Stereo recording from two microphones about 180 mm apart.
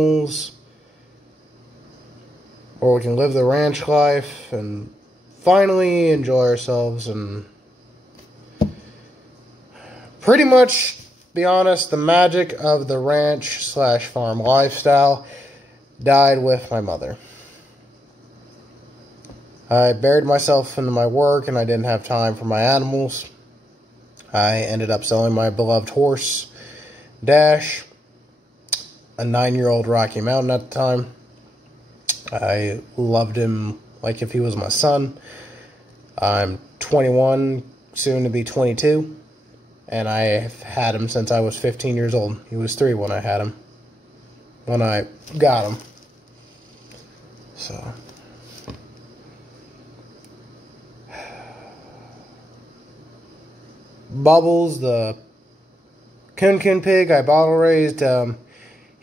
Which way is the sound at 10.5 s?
10° right (ahead or behind).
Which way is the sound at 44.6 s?
10° right (ahead or behind).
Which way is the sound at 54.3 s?
5° right (ahead or behind).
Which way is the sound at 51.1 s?
Centre (ahead or behind).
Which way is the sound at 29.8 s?
10° right (ahead or behind).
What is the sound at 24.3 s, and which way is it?
Speech, 10° right (ahead or behind).